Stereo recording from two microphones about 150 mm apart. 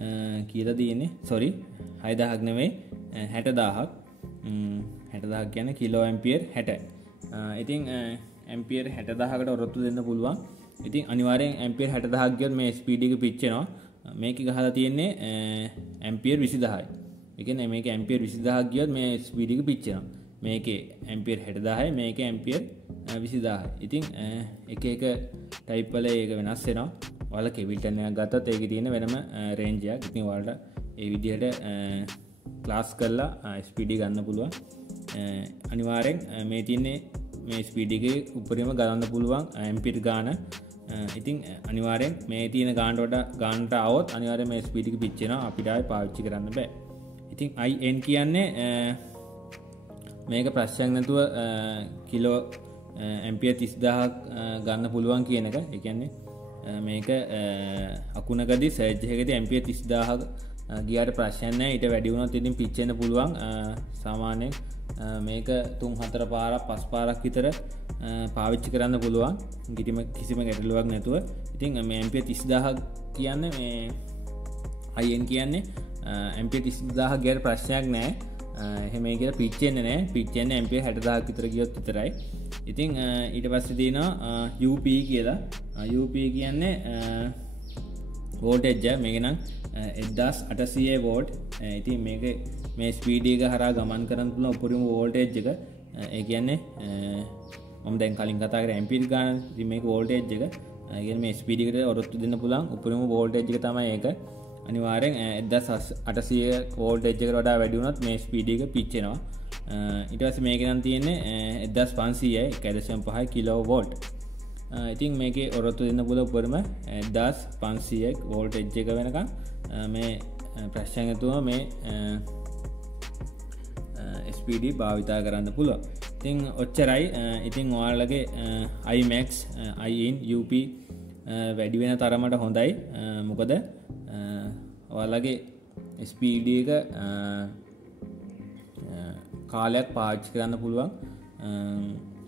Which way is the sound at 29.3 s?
40° right (ahead or behind).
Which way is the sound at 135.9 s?
25° right (ahead or behind).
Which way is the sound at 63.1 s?
40° right (ahead or behind).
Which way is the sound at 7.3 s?
15° right (ahead or behind).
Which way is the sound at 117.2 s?
45° right (ahead or behind).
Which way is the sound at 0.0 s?
60° right (ahead or behind).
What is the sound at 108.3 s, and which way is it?
Speech, 40° right (ahead or behind).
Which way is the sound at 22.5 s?
Centre (ahead or behind).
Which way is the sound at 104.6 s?
50° right (ahead or behind).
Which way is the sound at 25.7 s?
40° right (ahead or behind).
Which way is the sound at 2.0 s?
50° right (ahead or behind).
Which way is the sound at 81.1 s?
20° right (ahead or behind).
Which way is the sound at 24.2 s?
45° right (ahead or behind).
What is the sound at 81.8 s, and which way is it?
Speech, 45° right (ahead or behind).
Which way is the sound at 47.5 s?
50° right (ahead or behind).